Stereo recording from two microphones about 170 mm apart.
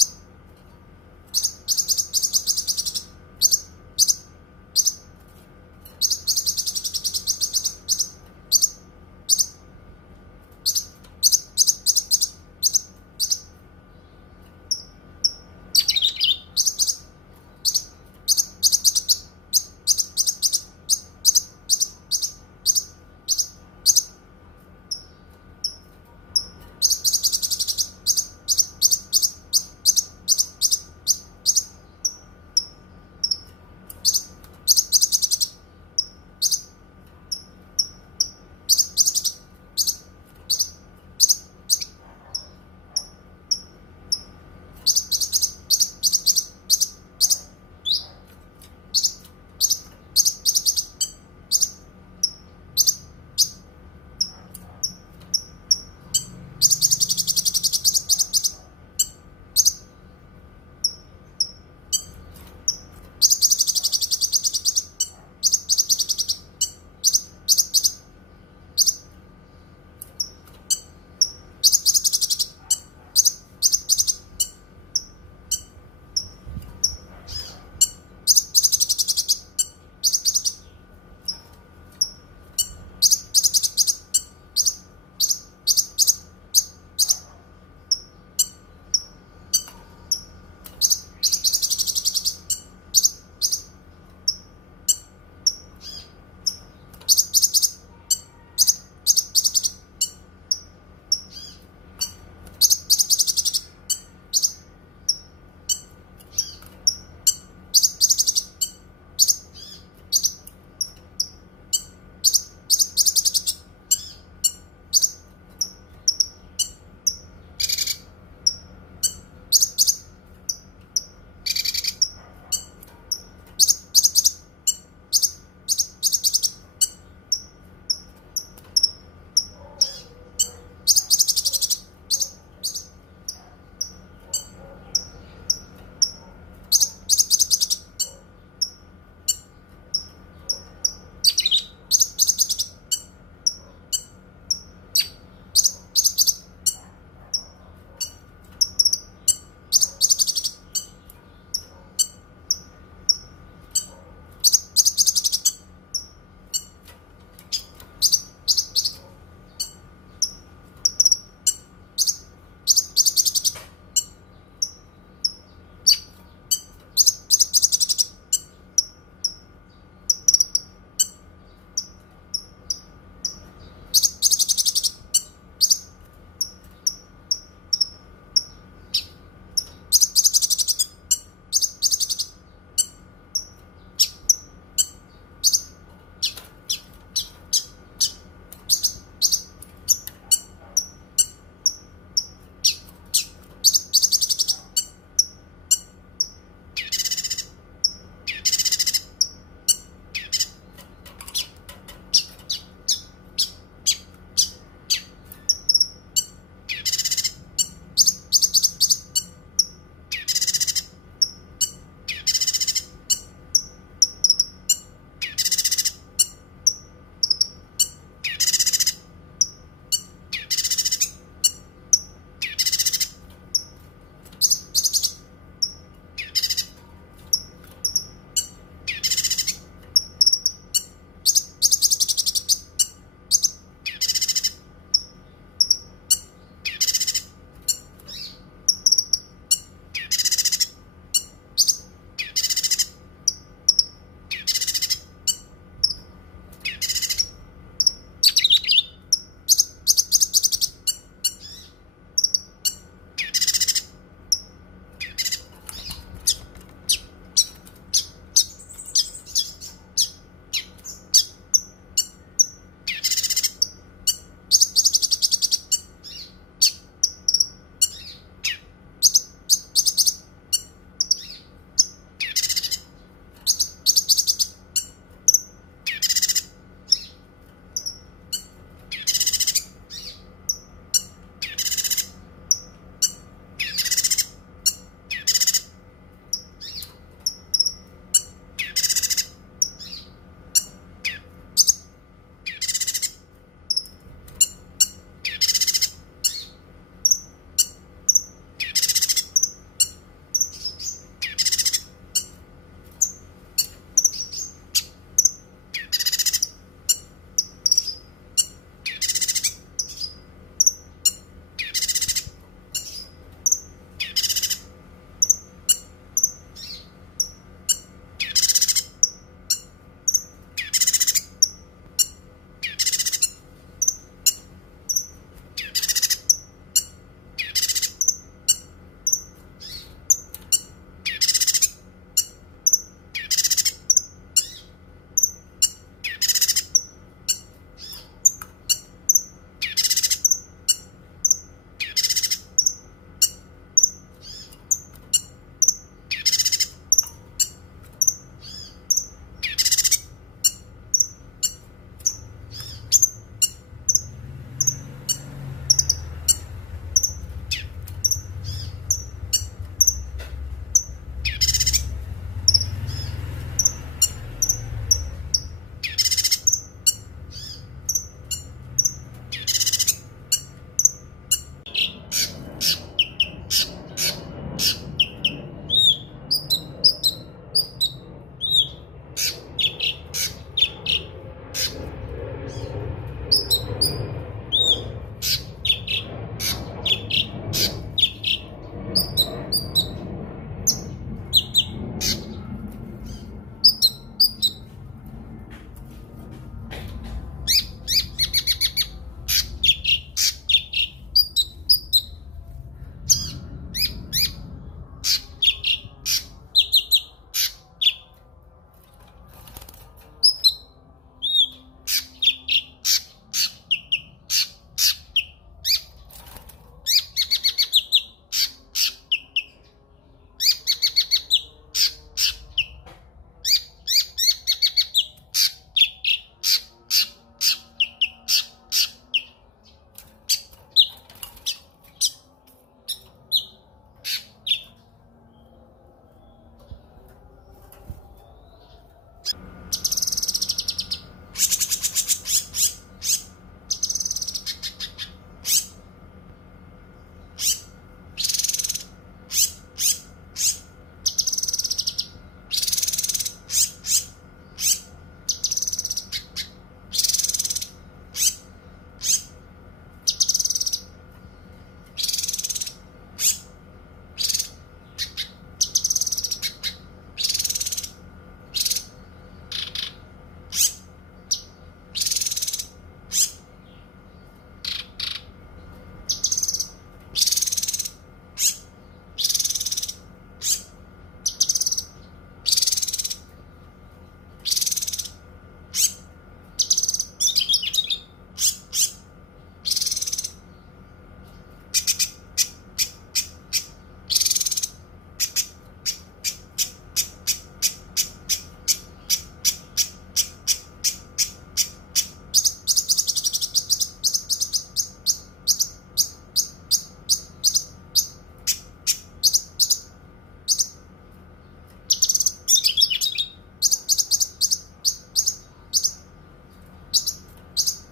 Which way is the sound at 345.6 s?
60° left (ahead or behind).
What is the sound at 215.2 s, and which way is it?
Bird, 25° left (ahead or behind).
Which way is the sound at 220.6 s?
30° left (ahead or behind).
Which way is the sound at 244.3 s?
25° left (ahead or behind).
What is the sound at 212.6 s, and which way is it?
Bird, 30° left (ahead or behind).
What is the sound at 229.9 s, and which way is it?
Cricket, 30° left (ahead or behind).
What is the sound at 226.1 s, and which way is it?
Bird, 25° left (ahead or behind).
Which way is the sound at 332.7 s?
20° left (ahead or behind).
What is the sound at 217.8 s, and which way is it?
Bird, 15° left (ahead or behind).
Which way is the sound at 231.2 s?
25° left (ahead or behind).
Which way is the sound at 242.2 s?
55° left (ahead or behind).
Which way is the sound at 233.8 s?
55° left (ahead or behind).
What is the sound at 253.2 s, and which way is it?
Bird, 25° left (ahead or behind).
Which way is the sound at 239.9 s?
20° left (ahead or behind).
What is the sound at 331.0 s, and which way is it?
Bird, 25° left (ahead or behind).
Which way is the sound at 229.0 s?
55° left (ahead or behind).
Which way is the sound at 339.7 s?
25° left (ahead or behind).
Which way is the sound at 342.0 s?
60° left (ahead or behind).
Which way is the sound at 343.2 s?
25° left (ahead or behind).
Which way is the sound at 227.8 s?
10° left (ahead or behind).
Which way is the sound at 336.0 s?
15° left (ahead or behind).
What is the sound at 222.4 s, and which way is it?
Bird, 25° left (ahead or behind).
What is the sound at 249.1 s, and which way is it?
Chirp, 20° left (ahead or behind).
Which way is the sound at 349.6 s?
25° left (ahead or behind).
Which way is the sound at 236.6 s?
55° left (ahead or behind).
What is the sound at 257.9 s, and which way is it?
Squawk, 40° left (ahead or behind).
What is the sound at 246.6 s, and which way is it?
Bird, 60° left (ahead or behind).